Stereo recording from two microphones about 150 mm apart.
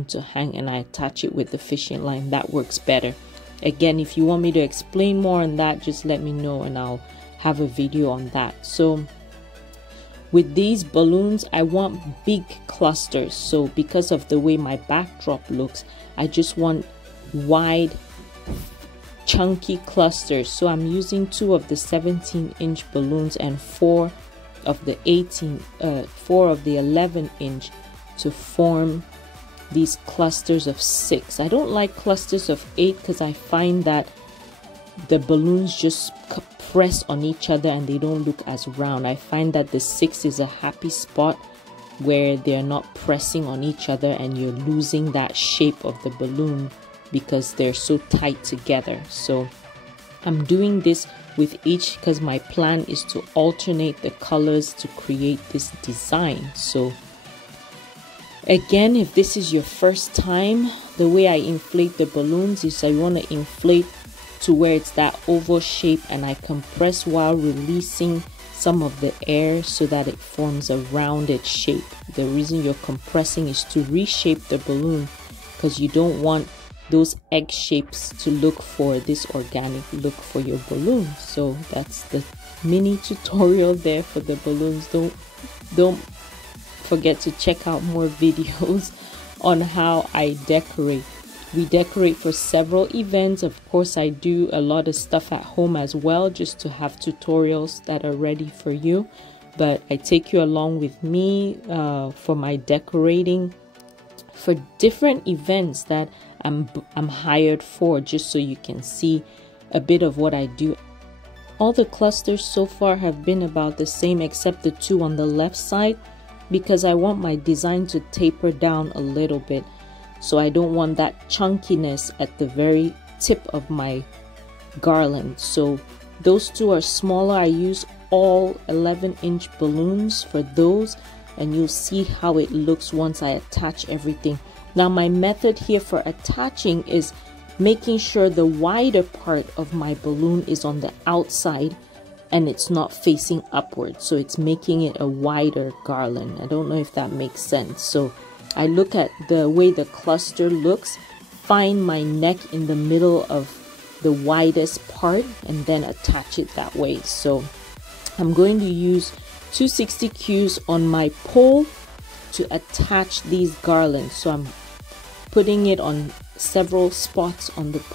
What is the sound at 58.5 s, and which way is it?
Speech, 45° left (ahead or behind).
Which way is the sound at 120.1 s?
30° left (ahead or behind).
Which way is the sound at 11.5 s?
40° left (ahead or behind).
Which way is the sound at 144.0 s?
20° left (ahead or behind).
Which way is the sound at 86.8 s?
40° left (ahead or behind).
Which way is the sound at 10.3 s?
35° left (ahead or behind).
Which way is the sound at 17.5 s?
45° left (ahead or behind).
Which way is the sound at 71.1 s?
45° left (ahead or behind).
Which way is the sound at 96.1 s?
40° left (ahead or behind).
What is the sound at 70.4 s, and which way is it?
Speech, 25° left (ahead or behind).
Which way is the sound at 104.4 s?
35° left (ahead or behind).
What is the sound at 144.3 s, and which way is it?
Speech, 30° left (ahead or behind).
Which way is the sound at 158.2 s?
25° left (ahead or behind).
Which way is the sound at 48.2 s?
45° left (ahead or behind).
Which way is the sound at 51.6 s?
45° left (ahead or behind).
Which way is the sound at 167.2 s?
35° left (ahead or behind).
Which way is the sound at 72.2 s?
35° left (ahead or behind).